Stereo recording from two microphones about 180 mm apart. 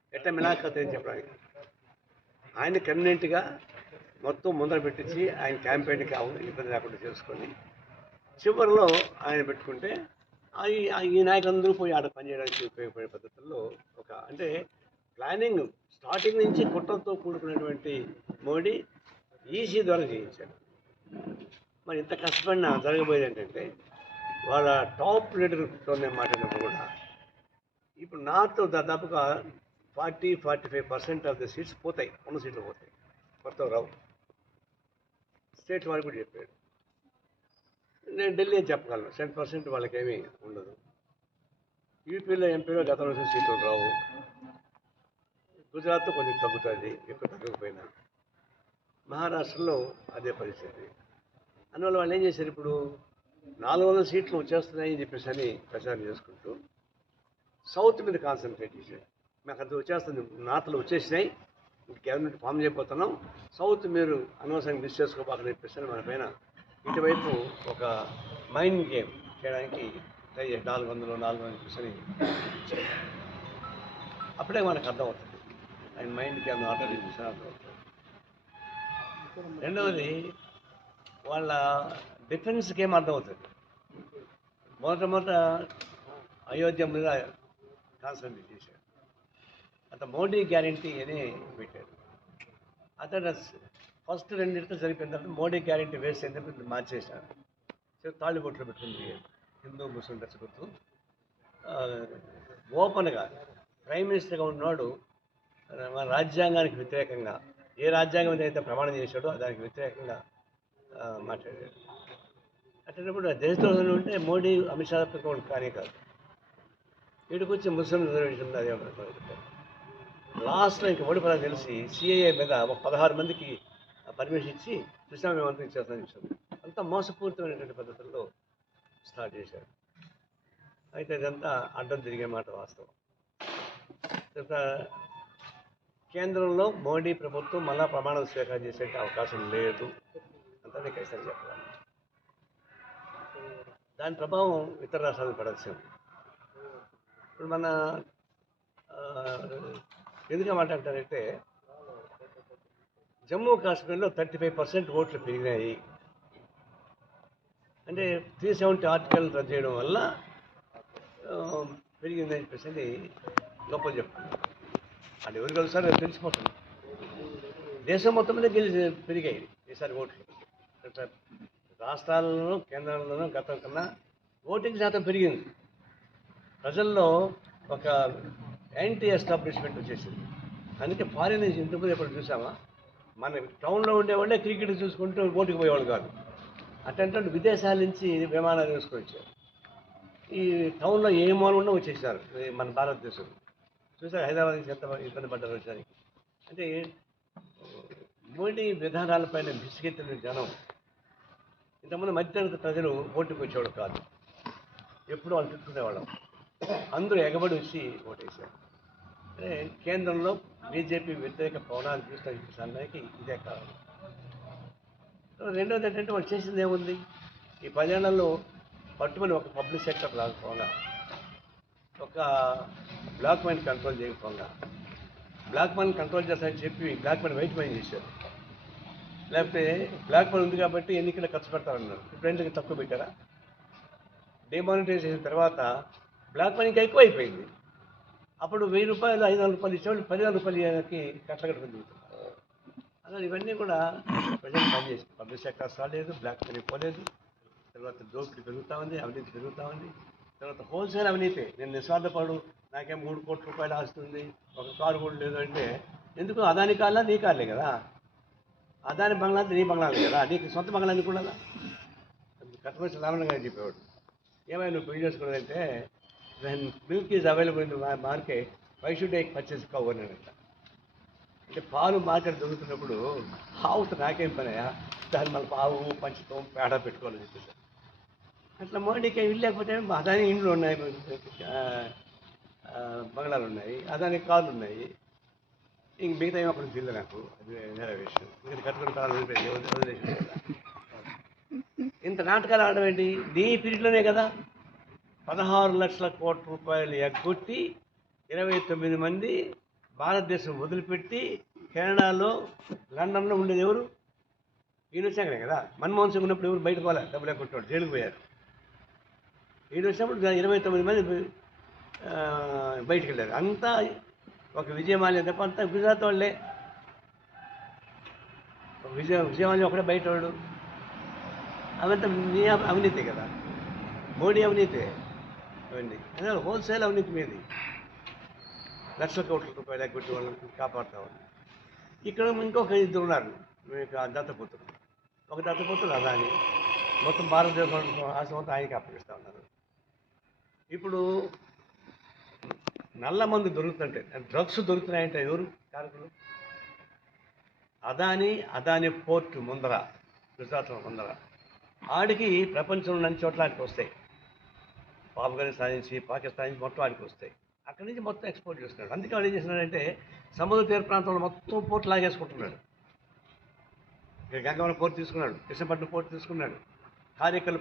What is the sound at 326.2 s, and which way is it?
A man's voice, centre (ahead or behind).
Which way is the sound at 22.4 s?
Centre (ahead or behind).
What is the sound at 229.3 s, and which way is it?
Speech, 5° right (ahead or behind).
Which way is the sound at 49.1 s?
5° right (ahead or behind).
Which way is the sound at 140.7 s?
Centre (ahead or behind).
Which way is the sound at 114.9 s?
Centre (ahead or behind).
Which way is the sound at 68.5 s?
Centre (ahead or behind).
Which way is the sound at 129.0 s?
Centre (ahead or behind).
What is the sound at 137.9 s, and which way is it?
A man's voice, centre (ahead or behind).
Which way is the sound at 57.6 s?
Centre (ahead or behind).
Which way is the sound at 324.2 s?
Centre (ahead or behind).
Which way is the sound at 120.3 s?
Centre (ahead or behind).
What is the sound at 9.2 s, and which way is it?
A man's voice, centre (ahead or behind).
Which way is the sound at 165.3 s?
Centre (ahead or behind).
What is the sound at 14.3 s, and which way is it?
A man's voice, centre (ahead or behind).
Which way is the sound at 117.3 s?
Centre (ahead or behind).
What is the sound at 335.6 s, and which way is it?
Speech, 65° right (ahead or behind).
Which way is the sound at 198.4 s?
10° right (ahead or behind).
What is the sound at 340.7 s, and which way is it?
A man's voice, centre (ahead or behind).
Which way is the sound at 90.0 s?
Centre (ahead or behind).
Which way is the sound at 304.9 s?
Centre (ahead or behind).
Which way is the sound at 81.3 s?
Centre (ahead or behind).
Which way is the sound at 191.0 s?
5° right (ahead or behind).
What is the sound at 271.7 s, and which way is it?
A man's voice, 10° right (ahead or behind).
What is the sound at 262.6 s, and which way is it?
A man's voice, centre (ahead or behind).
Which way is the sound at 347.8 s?
15° left (ahead or behind).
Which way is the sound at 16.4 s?
Centre (ahead or behind).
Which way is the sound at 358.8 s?
15° left (ahead or behind).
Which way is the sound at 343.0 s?
15° left (ahead or behind).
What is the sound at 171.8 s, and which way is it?
A man's voice, 5° right (ahead or behind).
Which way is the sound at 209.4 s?
10° right (ahead or behind).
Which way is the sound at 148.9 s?
Centre (ahead or behind).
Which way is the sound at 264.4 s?
Centre (ahead or behind).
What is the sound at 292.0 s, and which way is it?
Speech, 15° left (ahead or behind).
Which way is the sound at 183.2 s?
5° right (ahead or behind).